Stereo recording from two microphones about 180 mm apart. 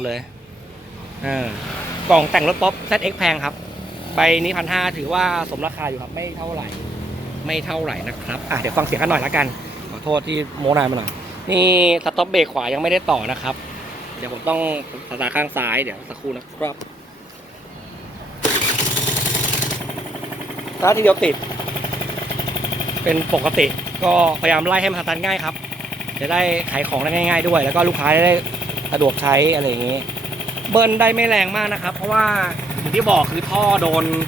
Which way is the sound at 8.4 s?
15° right (ahead or behind).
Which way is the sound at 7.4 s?
Centre (ahead or behind).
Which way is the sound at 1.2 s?
5° right (ahead or behind).